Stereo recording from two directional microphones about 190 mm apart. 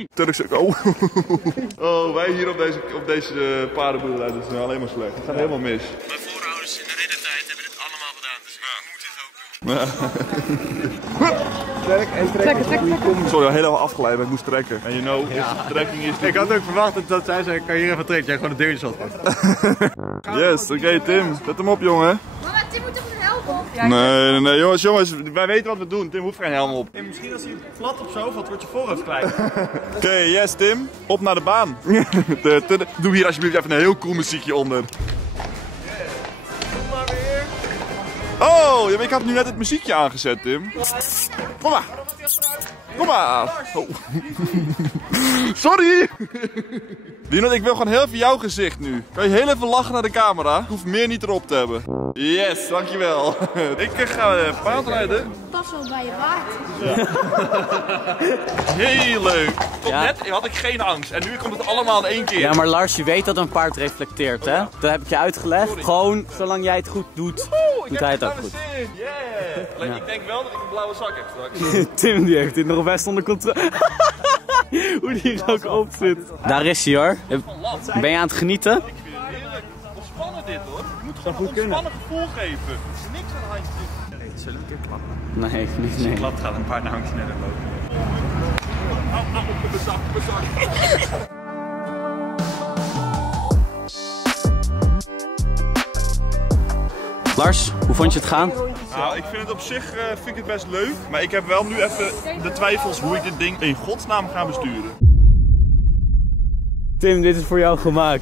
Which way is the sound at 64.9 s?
15° left (ahead or behind).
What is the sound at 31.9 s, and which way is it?
A man's voice, 10° right (ahead or behind).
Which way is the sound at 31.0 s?
10° right (ahead or behind).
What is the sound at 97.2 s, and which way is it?
Speech, centre (ahead or behind).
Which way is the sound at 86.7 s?
Centre (ahead or behind).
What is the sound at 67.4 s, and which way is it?
A man's voice, centre (ahead or behind).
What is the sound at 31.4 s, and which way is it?
Speech, 10° left (ahead or behind).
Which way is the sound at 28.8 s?
Centre (ahead or behind).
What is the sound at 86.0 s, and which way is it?
A man's voice, centre (ahead or behind).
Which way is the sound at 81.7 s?
5° right (ahead or behind).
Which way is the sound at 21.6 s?
10° right (ahead or behind).